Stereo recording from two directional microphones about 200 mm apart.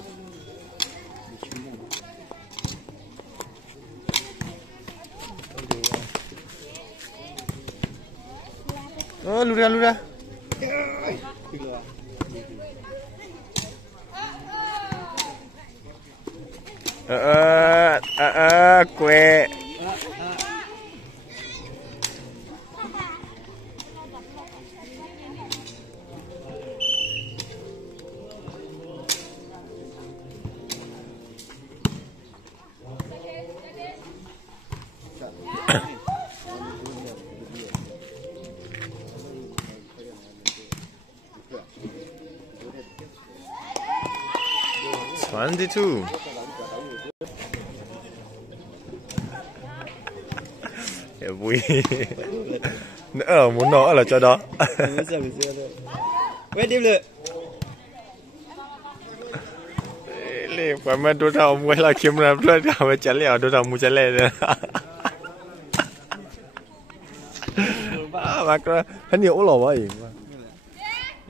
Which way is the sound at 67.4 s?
Centre (ahead or behind).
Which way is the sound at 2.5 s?
25° left (ahead or behind).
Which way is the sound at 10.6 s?
45° right (ahead or behind).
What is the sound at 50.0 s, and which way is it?
Run, 10° left (ahead or behind).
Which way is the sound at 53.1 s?
Centre (ahead or behind).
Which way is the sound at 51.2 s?
10° left (ahead or behind).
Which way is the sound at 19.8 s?
35° right (ahead or behind).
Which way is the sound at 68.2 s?
5° right (ahead or behind).